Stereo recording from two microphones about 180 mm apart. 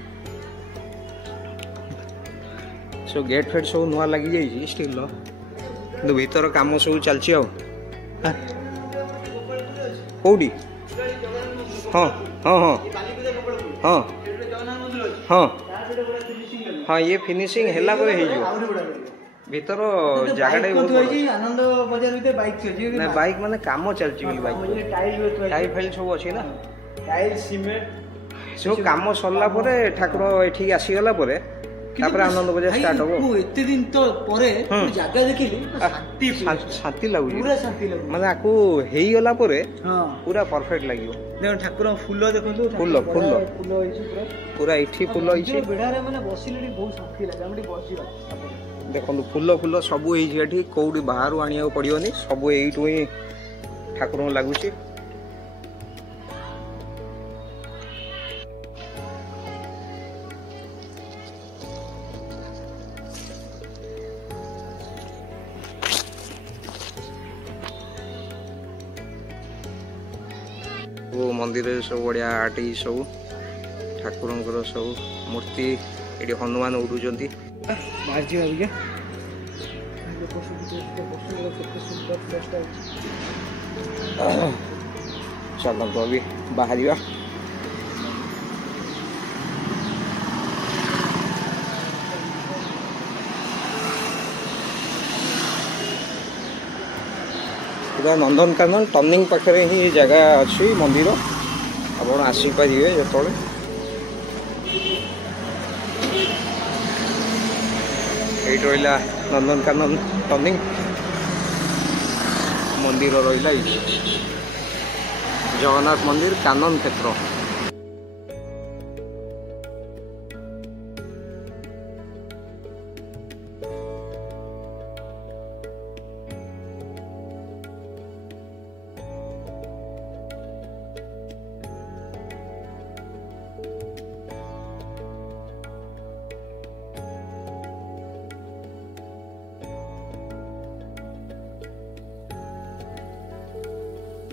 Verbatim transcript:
सो gate fate सब नुआ लगी जाइए स्टील कि भीतर काम सब चलती कौटी हाँ हाँ हाँ हाँ हाँ हाँ ये फिनिशिंग हैला को भीतर जगह आनंद बाजार भीतर बाइक ना बाइक माने काम चलची बाइक टाइल फाइल सब अच्छी ना टाइल सीमेंट सब काम सरला परे ठाकुर एठी आसीगला परे तापर आनंद बाजार स्टार्ट हो एते दिन तो परे जगह देखिली शांति शांति लागु पूरा शांति लागु माने आकु हेई गला परे पूरा परफेक्ट लागियो देखो ठाकुर फूल देखो फूल फूल फूल होइछि पूरा पूरा एठी फूल होइछि बेडारे माने बसिले बहुत शांति लागे हमडी बसिबा देखो फूल फूल सब ये कौटी बाहर आनिया पड़ोनी सब यू ही ठाकुर लगुच वो मंदिर सब बढ़िया आर्ट सब ठाकुर सब मूर्ति ये हनुमान उड़ुंट बाहर अबिका चलो तो अभी बाहर पूरा नंदनकानन टर्निंग पाखे ही जगह अच्छी मंदिर आप आसीपारे जो रहा नंदनकानन टर्निंग मंदिर रहा जगन्नाथ मंदिर कानन क्षेत्र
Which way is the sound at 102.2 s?
30° left (ahead or behind).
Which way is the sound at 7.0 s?
40° left (ahead or behind).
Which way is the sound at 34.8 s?
55° left (ahead or behind).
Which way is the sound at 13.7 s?
15° right (ahead or behind).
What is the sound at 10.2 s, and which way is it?
Speech, 20° left (ahead or behind).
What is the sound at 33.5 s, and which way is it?
A man's voice, 85° left.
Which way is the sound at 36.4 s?
5° right (ahead or behind).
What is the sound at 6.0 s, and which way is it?
A man's voice, 80° left.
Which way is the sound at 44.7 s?
20° left (ahead or behind).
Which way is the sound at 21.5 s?
75° left (ahead or behind).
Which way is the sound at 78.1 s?
55° right (ahead or behind).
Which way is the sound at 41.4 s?
90° right.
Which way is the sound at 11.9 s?
10° right (ahead or behind).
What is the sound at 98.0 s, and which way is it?
Speech, 25° left (ahead or behind).